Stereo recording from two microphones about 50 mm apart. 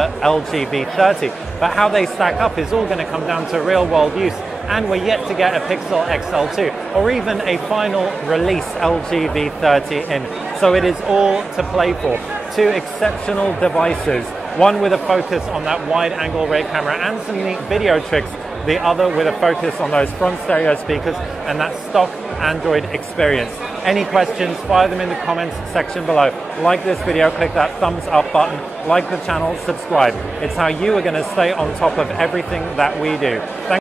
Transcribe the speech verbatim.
L G V thirty, but how they stack up is all going to come down to real world use, and we're yet to get a Pixel X L two or even a final release L G V thirty in. So it is all to play for. Two exceptional devices, one with a focus on that wide angle rear camera and some neat video tricks, the other with a focus on those front stereo speakers and that stock Android experience. Any questions, fire them in the comments section below. Like this video, click that thumbs up button, like the channel, subscribe. It's how you are going to stay on top of everything that we do. Thank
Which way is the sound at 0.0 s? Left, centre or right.
Centre.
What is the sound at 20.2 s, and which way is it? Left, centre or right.
Speech, centre.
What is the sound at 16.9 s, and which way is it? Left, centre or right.
Speech, centre.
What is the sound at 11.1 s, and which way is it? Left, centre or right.
Speech, centre.